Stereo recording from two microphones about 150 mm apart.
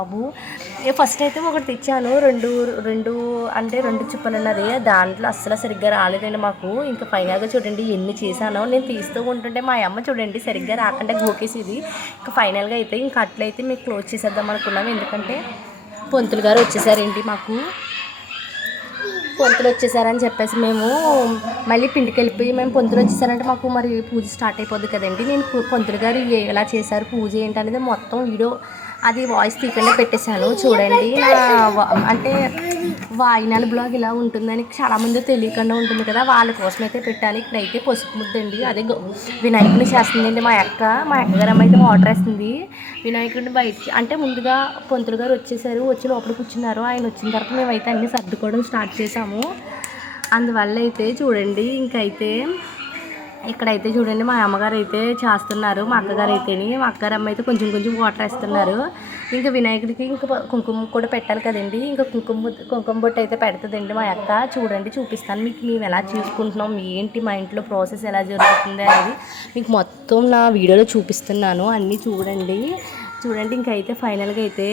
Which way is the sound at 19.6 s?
10° left (ahead or behind).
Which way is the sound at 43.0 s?
30° left (ahead or behind).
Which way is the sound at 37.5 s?
20° left (ahead or behind).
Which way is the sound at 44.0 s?
15° left (ahead or behind).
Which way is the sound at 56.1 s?
15° left (ahead or behind).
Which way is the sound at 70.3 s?
80° left.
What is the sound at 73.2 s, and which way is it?
A woman's voice, 15° left (ahead or behind).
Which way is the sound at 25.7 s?
15° left (ahead or behind).